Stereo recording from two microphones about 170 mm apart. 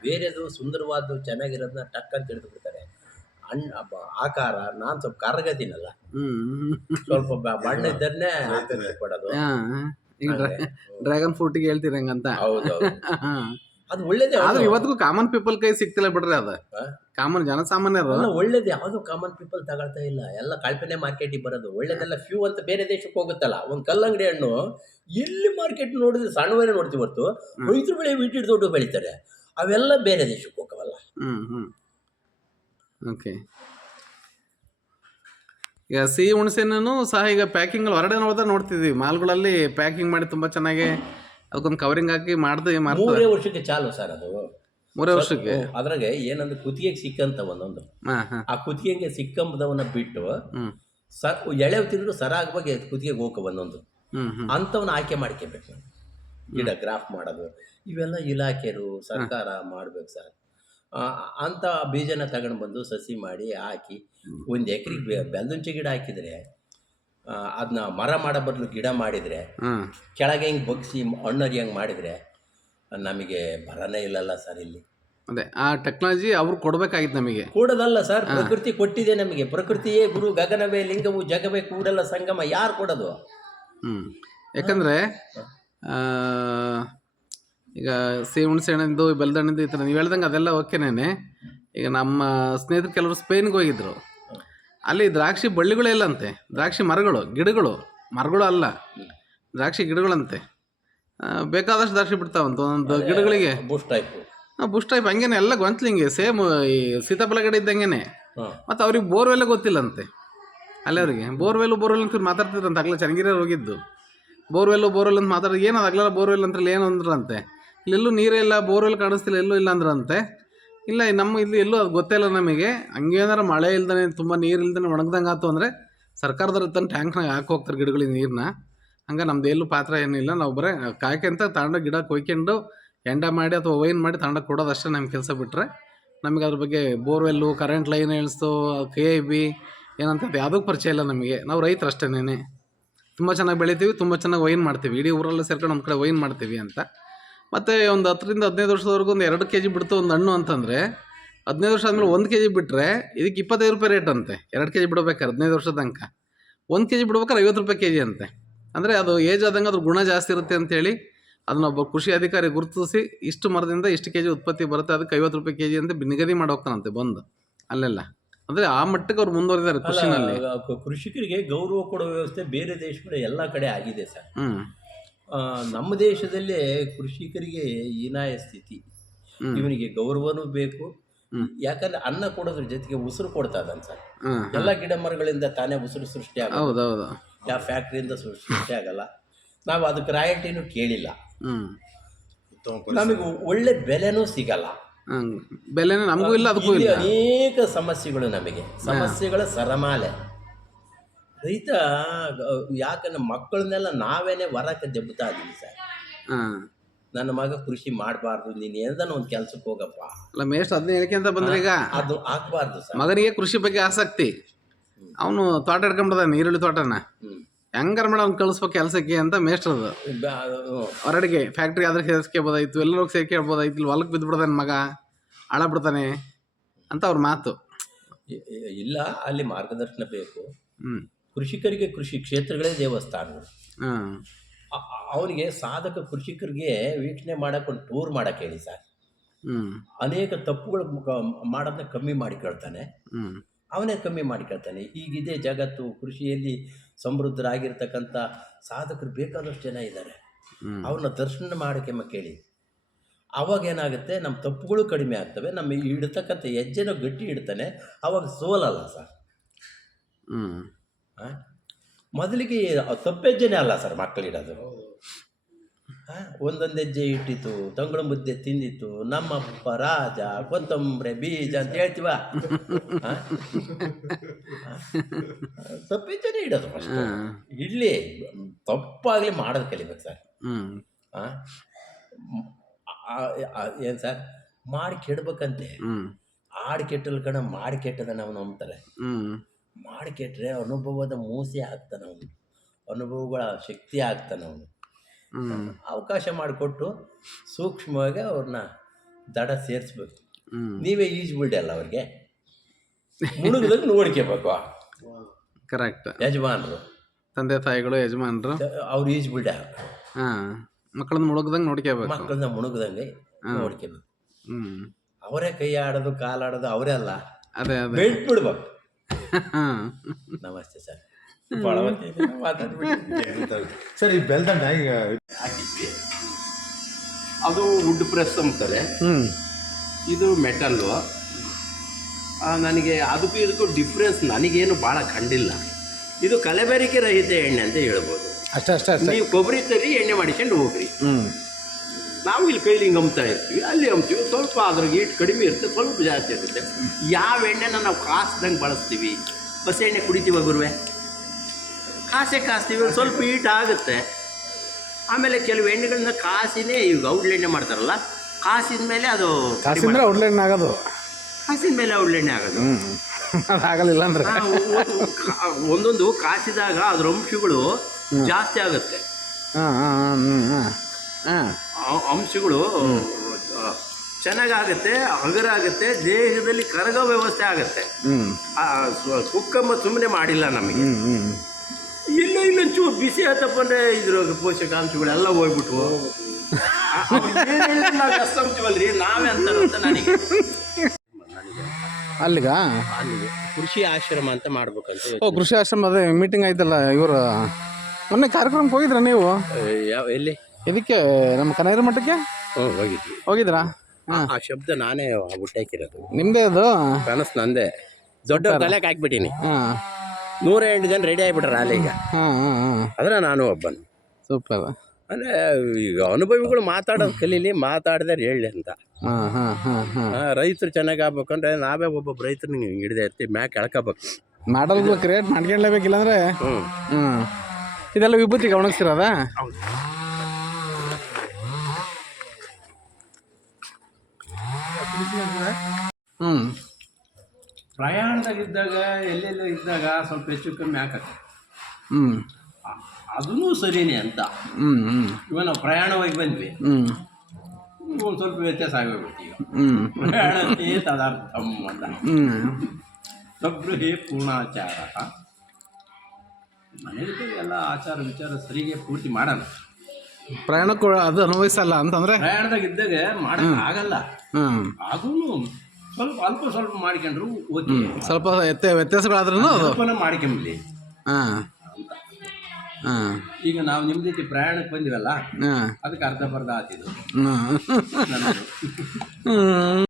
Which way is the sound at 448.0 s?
25° right (ahead or behind).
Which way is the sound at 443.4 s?
25° right (ahead or behind).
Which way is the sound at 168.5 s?
Centre (ahead or behind).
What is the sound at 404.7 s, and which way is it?
Speech, 35° right (ahead or behind).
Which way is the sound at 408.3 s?
30° right (ahead or behind).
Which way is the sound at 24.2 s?
5° left (ahead or behind).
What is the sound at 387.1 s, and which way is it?
Speech, 15° right (ahead or behind).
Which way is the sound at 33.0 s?
15° right (ahead or behind).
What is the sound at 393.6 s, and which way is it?
Speech, 35° left (ahead or behind).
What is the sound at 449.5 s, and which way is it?
Speech, 40° right (ahead or behind).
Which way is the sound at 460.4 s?
30° right (ahead or behind).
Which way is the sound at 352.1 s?
5° right (ahead or behind).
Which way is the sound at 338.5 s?
35° right (ahead or behind).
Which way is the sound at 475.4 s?
35° right (ahead or behind).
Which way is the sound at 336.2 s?
15° left (ahead or behind).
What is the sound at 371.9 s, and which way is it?
Speech, 10° right (ahead or behind).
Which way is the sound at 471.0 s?
30° right (ahead or behind).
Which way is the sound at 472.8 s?
30° right (ahead or behind).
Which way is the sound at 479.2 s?
30° right (ahead or behind).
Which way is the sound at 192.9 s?
Centre (ahead or behind).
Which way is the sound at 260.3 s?
Centre (ahead or behind).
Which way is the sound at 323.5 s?
30° left (ahead or behind).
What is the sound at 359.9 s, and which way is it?
Music, 20° right (ahead or behind).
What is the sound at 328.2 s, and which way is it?
A man's voice, centre (ahead or behind).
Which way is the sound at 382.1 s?
5° right (ahead or behind).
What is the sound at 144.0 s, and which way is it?
A man's voice, centre (ahead or behind).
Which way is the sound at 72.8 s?
Centre (ahead or behind).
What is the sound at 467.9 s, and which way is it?
A man's voice, 35° right (ahead or behind).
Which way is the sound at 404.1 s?
20° right (ahead or behind).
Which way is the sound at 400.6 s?
25° right (ahead or behind).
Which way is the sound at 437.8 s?
30° right (ahead or behind).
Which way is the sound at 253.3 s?
Centre (ahead or behind).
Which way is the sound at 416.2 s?
15° right (ahead or behind).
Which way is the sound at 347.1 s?
Centre (ahead or behind).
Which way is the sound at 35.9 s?
5° right (ahead or behind).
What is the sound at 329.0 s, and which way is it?
Speech, 35° right (ahead or behind).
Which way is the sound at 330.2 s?
15° left (ahead or behind).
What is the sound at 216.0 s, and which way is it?
A man's voice, centre (ahead or behind).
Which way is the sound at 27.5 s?
15° right (ahead or behind).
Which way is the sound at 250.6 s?
Centre (ahead or behind).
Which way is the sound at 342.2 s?
5° left (ahead or behind).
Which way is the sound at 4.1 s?
5° left (ahead or behind).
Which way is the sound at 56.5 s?
Centre (ahead or behind).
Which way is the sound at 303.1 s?
Centre (ahead or behind).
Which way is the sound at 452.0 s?
30° right (ahead or behind).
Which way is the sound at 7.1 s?
5° left (ahead or behind).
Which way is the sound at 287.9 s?
5° right (ahead or behind).